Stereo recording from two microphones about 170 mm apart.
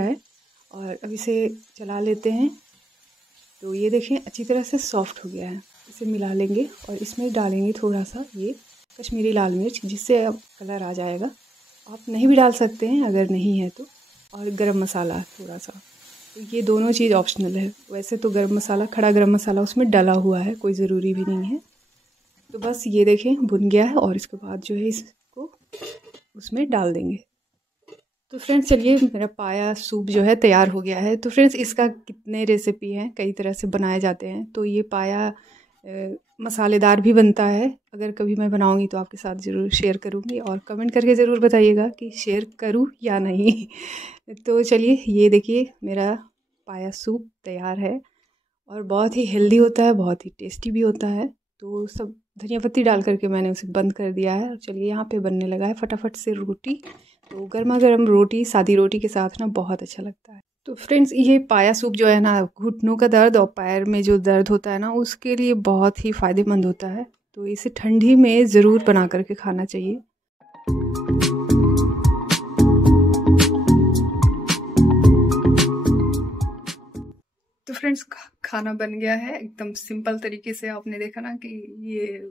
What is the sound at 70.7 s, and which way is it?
Music, centre (ahead or behind).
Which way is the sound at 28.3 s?
35° right (ahead or behind).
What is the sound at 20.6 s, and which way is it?
Speech, 40° right (ahead or behind).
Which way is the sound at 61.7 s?
45° right (ahead or behind).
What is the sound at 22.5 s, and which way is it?
A woman's voice, 40° right (ahead or behind).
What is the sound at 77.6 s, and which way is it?
A woman's voice, centre (ahead or behind).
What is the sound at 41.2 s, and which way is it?
Speech, 45° right (ahead or behind).